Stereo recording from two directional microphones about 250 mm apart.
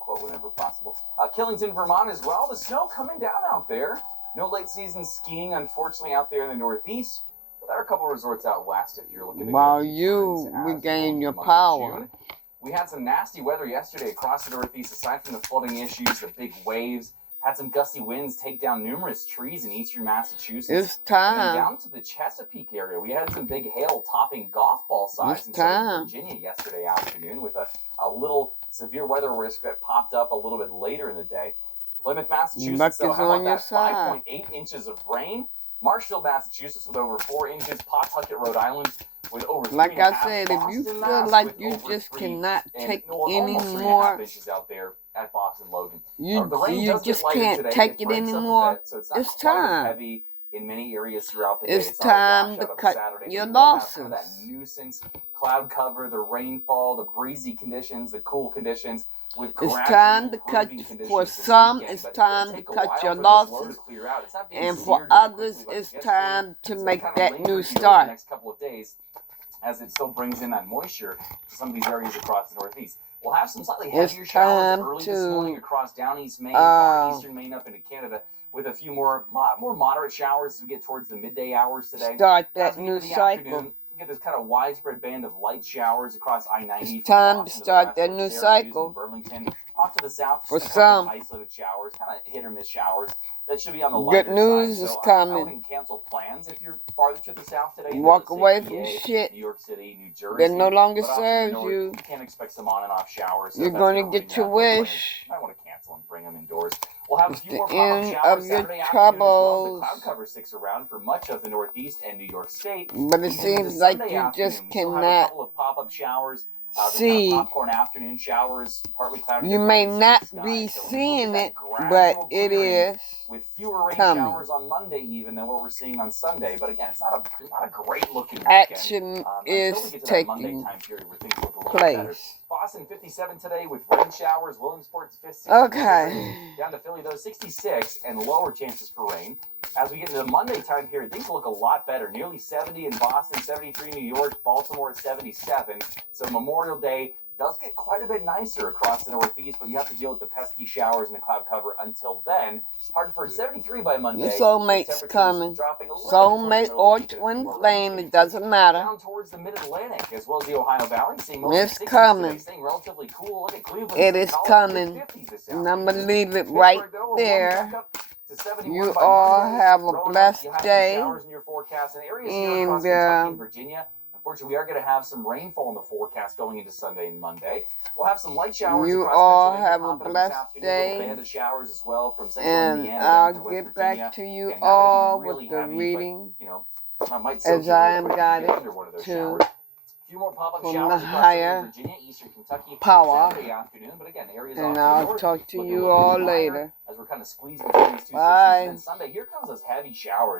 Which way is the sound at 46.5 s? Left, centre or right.
Centre.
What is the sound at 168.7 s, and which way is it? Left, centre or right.
Speech, centre.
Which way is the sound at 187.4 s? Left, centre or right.
Centre.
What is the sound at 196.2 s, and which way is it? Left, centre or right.
Speech, centre.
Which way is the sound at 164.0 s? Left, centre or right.
Centre.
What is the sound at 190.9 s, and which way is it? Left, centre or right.
Speech, centre.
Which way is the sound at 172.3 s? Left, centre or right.
Centre.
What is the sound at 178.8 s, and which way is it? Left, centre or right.
Speech, centre.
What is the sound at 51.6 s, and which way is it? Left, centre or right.
Speech, centre.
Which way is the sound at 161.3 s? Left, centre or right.
Centre.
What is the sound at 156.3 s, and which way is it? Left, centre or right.
Speech, centre.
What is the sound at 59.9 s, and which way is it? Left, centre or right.
Speech, centre.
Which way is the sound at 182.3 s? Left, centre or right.
Centre.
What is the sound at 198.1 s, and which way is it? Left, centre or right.
Speech, centre.